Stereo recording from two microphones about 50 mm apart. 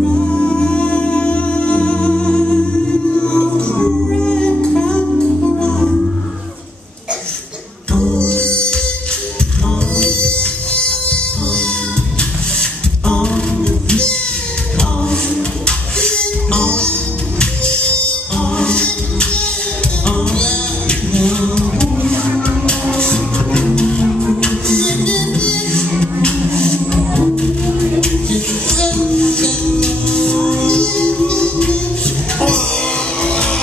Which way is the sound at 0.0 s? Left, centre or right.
Centre.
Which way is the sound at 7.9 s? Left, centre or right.
Centre.